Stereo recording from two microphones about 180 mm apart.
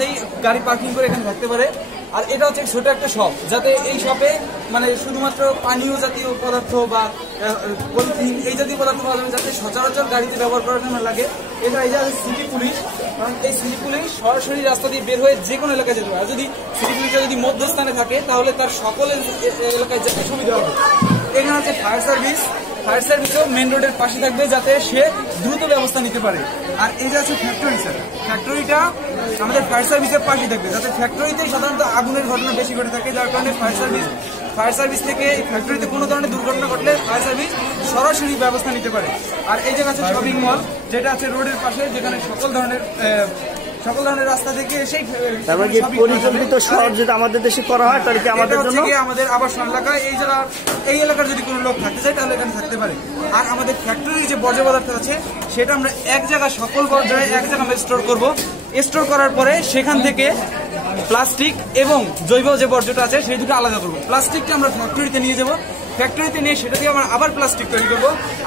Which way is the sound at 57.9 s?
Centre (ahead or behind).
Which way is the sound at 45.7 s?
20° right (ahead or behind).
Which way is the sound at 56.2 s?
5° left (ahead or behind).